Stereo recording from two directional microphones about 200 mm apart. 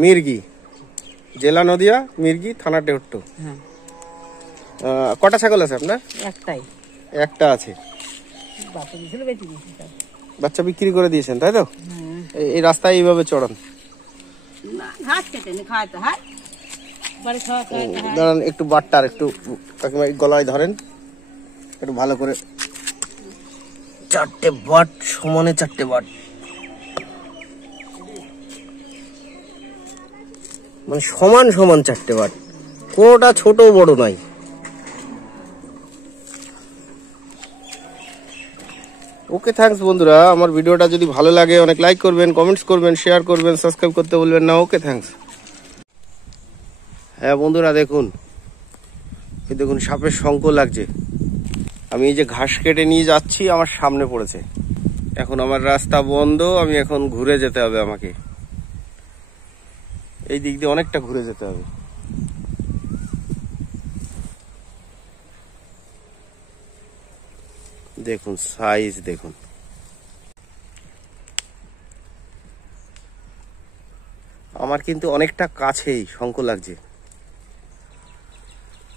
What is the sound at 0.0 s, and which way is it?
Speech, 10° left (ahead or behind).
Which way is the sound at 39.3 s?
10° left (ahead or behind).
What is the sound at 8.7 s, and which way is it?
Speech, 10° left (ahead or behind).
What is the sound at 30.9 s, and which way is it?
Speech, 15° left (ahead or behind).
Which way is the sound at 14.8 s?
5° right (ahead or behind).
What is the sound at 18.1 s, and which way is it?
Speech, centre (ahead or behind).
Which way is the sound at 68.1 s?
5° left (ahead or behind).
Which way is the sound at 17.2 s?
30° left (ahead or behind).